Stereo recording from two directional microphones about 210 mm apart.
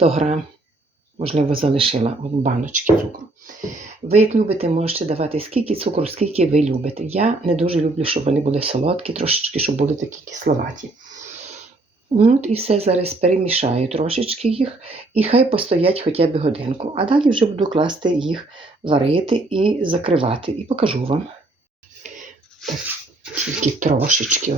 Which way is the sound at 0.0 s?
30° right (ahead or behind).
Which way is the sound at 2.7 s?
40° right (ahead or behind).